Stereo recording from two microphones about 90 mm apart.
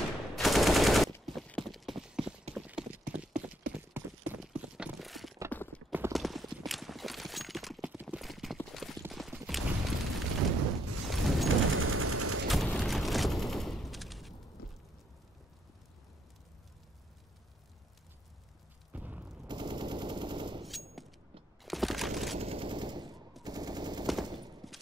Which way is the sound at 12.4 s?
Centre (ahead or behind).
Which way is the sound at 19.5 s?
60° right (ahead or behind).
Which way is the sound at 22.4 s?
75° right (ahead or behind).